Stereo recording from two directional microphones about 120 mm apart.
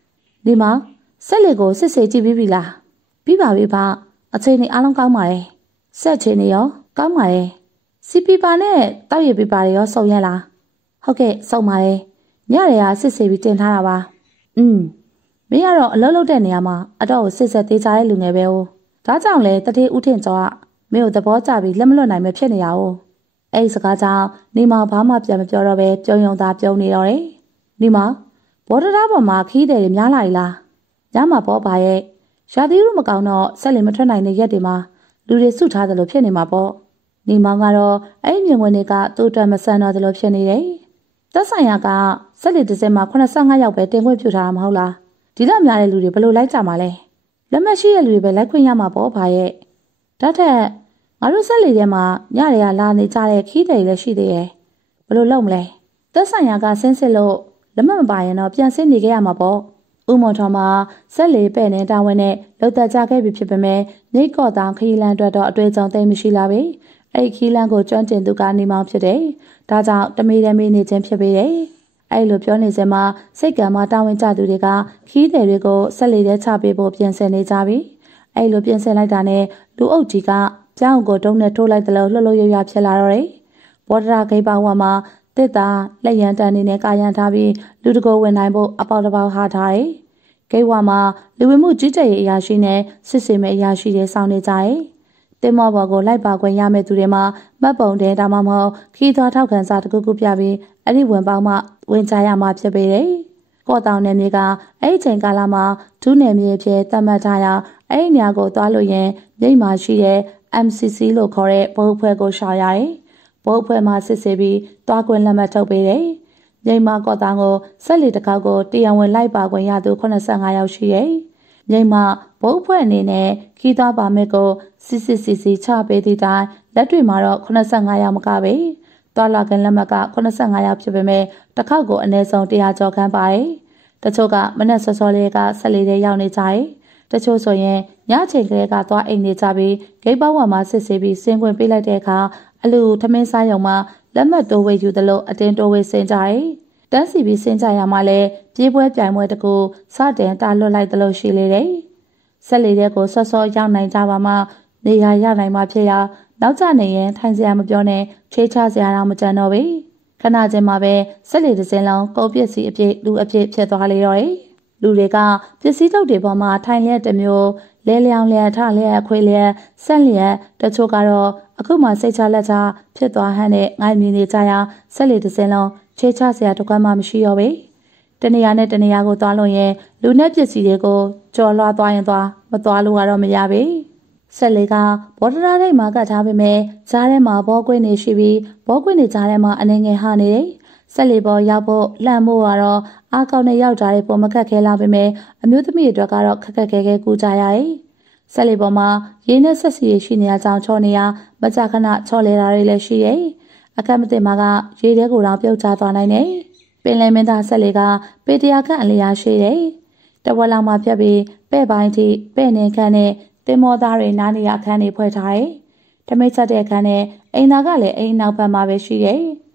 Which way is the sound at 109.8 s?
20° right (ahead or behind).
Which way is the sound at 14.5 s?
15° right (ahead or behind).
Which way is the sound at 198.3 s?
30° right (ahead or behind).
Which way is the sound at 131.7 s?
20° right (ahead or behind).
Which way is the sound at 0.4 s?
25° right (ahead or behind).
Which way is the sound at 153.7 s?
25° right (ahead or behind).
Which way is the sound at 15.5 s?
25° right (ahead or behind).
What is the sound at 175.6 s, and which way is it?
Speech, 25° right (ahead or behind).